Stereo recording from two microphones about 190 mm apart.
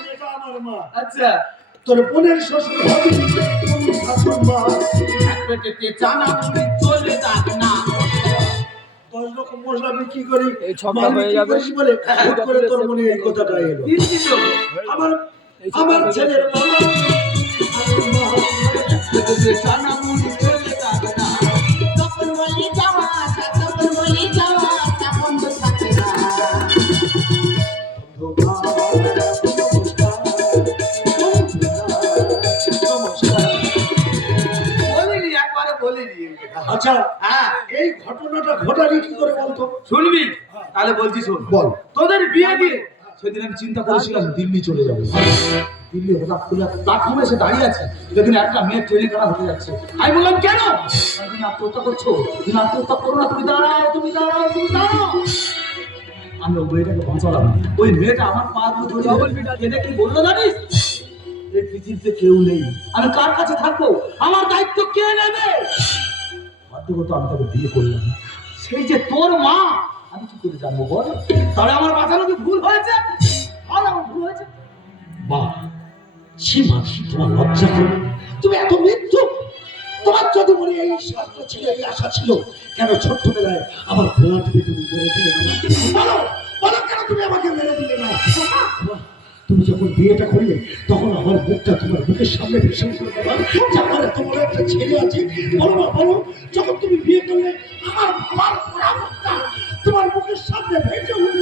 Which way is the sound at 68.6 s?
35° left (ahead or behind).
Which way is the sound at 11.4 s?
30° left (ahead or behind).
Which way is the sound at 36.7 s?
30° left (ahead or behind).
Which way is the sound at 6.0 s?
25° left (ahead or behind).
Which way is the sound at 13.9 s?
30° left (ahead or behind).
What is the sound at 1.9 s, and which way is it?
Speech, 25° left (ahead or behind).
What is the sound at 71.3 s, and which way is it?
Speech, 35° left (ahead or behind).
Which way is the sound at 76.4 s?
30° left (ahead or behind).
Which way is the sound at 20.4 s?
35° left (ahead or behind).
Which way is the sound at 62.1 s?
30° left (ahead or behind).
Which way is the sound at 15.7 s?
30° left (ahead or behind).